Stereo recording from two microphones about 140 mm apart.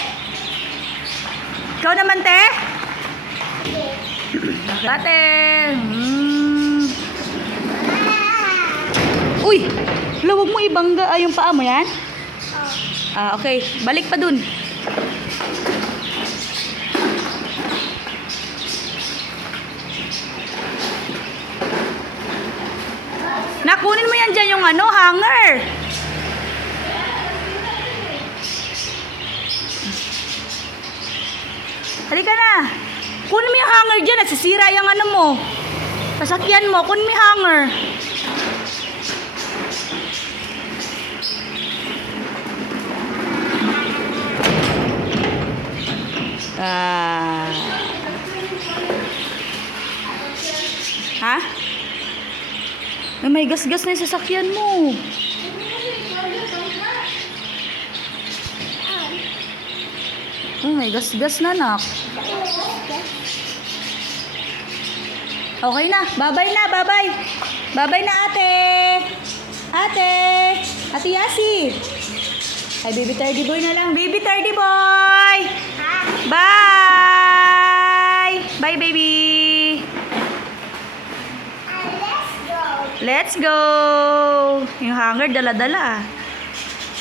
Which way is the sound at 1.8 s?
15° left (ahead or behind).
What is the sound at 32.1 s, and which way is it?
A woman's voice, 20° left (ahead or behind).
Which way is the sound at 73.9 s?
15° left (ahead or behind).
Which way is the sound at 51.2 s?
10° left (ahead or behind).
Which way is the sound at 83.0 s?
5° left (ahead or behind).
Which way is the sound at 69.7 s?
30° left (ahead or behind).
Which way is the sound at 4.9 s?
25° left (ahead or behind).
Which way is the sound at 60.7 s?
20° left (ahead or behind).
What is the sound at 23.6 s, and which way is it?
A woman's voice, 10° left (ahead or behind).